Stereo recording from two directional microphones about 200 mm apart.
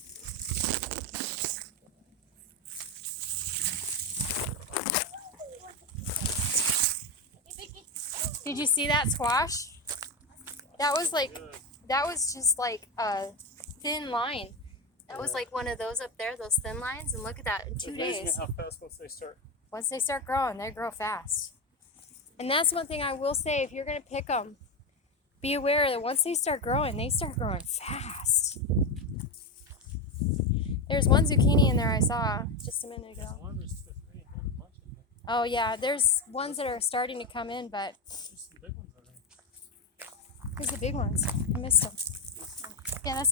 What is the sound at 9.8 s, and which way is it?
Biting, 15° right (ahead or behind).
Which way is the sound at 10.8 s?
20° left (ahead or behind).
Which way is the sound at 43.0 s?
20° left (ahead or behind).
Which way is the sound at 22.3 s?
25° left (ahead or behind).